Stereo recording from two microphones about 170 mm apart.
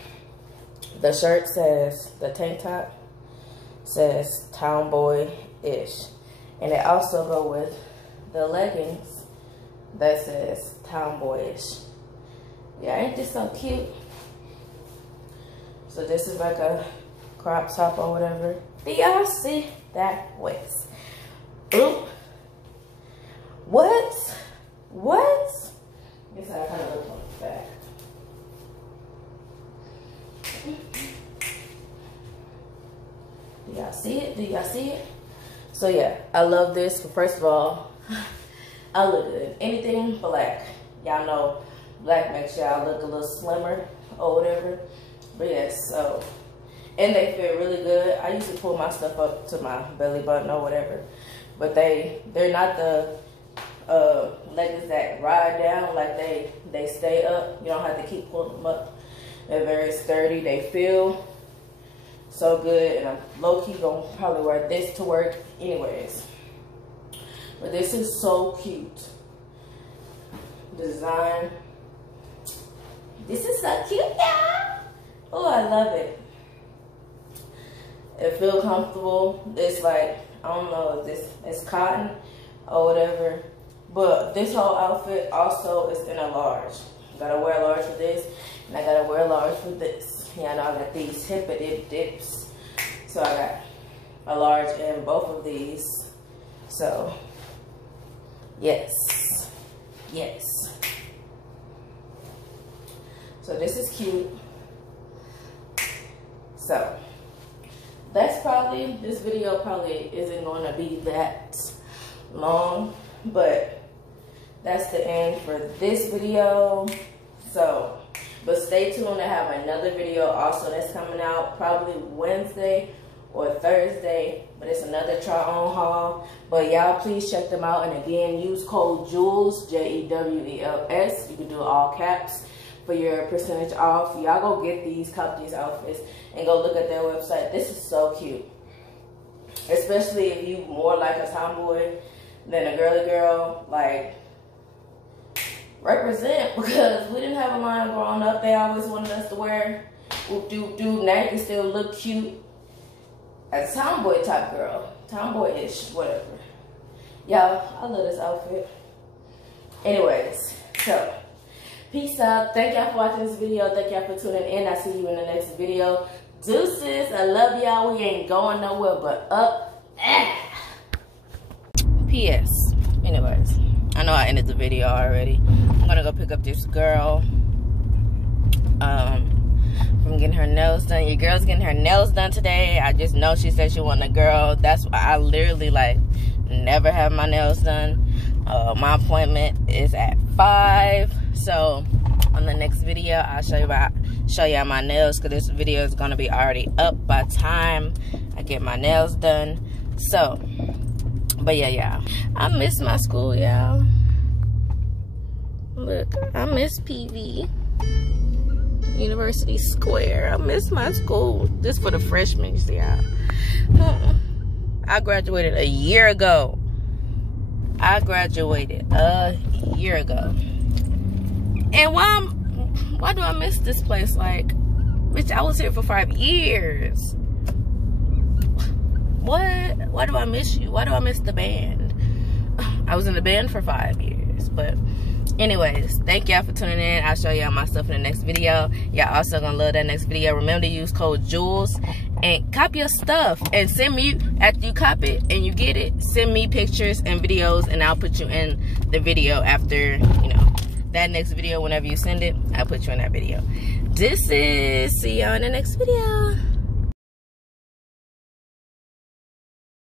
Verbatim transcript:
The shirt says, the tank top says tomboy-ish. And it also go with the leggings that says tomboyish. Yeah, ain't this so cute? So this is like a crop top or whatever. Do y'all see that waist? Oop. What? What? Guess I kind of look on the back. Do y'all see it? Do y'all see it? So yeah, I love this. First of all, I look good. Anything black. Y'all know black makes y'all look a little slimmer or whatever. But yes, so, and they fit really good. I used to pull my stuff up to my belly button or whatever. But they, they're not the uh, leggings that ride down. Like they, they stay up. You don't have to keep pulling them up. They're very sturdy. They feel so good. And I'm low-key gonna probably wear this to work anyways. But this is so cute. Design. This is so cute, y'all. Oh, I love it. It feels comfortable. It's like, I don't know if this is cotton or whatever. But this whole outfit also is in a large. Gotta wear a large for this. And I gotta wear a large for this. Yeah, I know I got these hippity dips. So I got a large in both of these. So, yes. Yes. So this is cute. So, that's probably, this video probably isn't going to be that long, but that's the end for this video. So, but stay tuned. I have another video also that's coming out probably Wednesday or Thursday, but it's another try on haul. But y'all please check them out, and again, use code JEWELS, J E W E L S. You can do all caps for your percentage off. Y'all go get these, cop these outfits, and go look at their website. This is so cute, especially if you more like a tomboy than a girly girl. Like, represent, because we didn't have a line growing up. They always wanted us to wear whoop doo doo. Now you can still look cute as a tomboy type girl, tomboyish, whatever. Y'all, I love this outfit. Anyways, so peace out. Thank y'all for watching this video. Thank y'all for tuning in. I'll see you in the next video. Deuces. I love y'all. We ain't going nowhere but up. P S Anyways, I know I ended the video already. I'm gonna go pick up this girl um, from getting her nails done. Your girl's getting her nails done today. I just know she said she wanted a girl. That's why I literally like never have my nails done. Uh, my appointment is at five. So on the next video, I'll show you about show y'all my nails, because this video is gonna be already up by the time I get my nails done. So, but yeah, y'all, I miss my school, y'all. Look, I miss P V University Square. I miss my school. This for the freshmen, y'all. I graduated a year ago. I graduated a year ago. And why I'm, why do I miss this place? Like, bitch, I was here for five years. What? Why do I miss you? Why do I miss the band? I was in the band for five years. But anyways, thank y'all for tuning in. I'll show y'all my stuff in the next video. Y'all also gonna love that next video. Remember to use code JEWELS and copy your stuff, and send me, after you copy it and you get it, send me pictures and videos, and I'll put you in the video after, you know, that next video. Whenever you send it, I'll put you in that video. This is, see y'all in the next video.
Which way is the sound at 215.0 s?
20° left (ahead or behind).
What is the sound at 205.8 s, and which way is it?
A woman's voice, 10° left (ahead or behind).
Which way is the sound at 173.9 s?
5° left (ahead or behind).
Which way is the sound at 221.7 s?
5° left (ahead or behind).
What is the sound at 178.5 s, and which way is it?
Vehicle, 5° left (ahead or behind).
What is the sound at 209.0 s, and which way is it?
Speech, 25° right (ahead or behind).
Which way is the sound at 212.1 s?
10° right (ahead or behind).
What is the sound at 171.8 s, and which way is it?
Music, 5° left (ahead or behind).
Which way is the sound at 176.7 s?
5° left (ahead or behind).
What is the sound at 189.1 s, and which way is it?
Speech, 5° left (ahead or behind).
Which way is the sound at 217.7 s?
5° left (ahead or behind).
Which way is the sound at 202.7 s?
5° right (ahead or behind).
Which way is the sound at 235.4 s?
10° left (ahead or behind).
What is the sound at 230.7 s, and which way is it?
Speech, 15° left (ahead or behind).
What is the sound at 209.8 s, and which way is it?
A woman's voice, 15° left (ahead or behind).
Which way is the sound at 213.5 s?
5° right (ahead or behind).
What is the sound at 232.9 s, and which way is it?
Speech, 10° left (ahead or behind).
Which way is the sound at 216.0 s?
5° left (ahead or behind).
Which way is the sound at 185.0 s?
Centre (ahead or behind).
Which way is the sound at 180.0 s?
10° left (ahead or behind).